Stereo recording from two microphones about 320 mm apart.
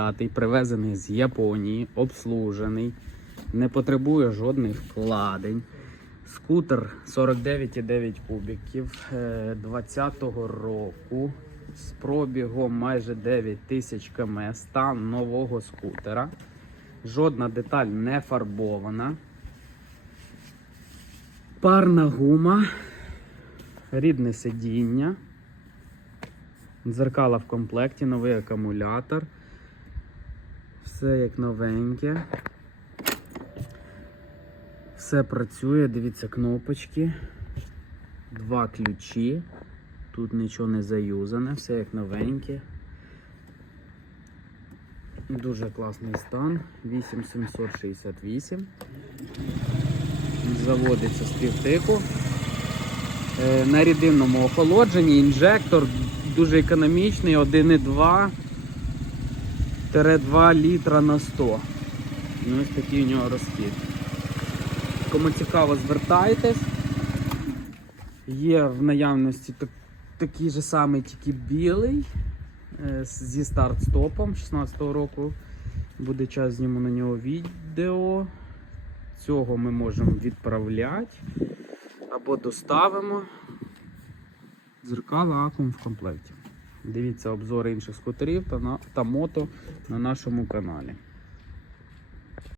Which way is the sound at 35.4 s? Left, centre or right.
Centre.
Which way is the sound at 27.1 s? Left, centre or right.
Right.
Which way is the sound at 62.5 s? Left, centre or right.
Centre.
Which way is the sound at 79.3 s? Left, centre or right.
Right.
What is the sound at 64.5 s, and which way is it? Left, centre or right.
Vehicle, centre.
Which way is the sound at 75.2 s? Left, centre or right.
Right.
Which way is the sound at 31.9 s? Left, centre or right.
Right.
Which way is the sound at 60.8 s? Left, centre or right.
Right.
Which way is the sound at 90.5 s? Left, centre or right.
Right.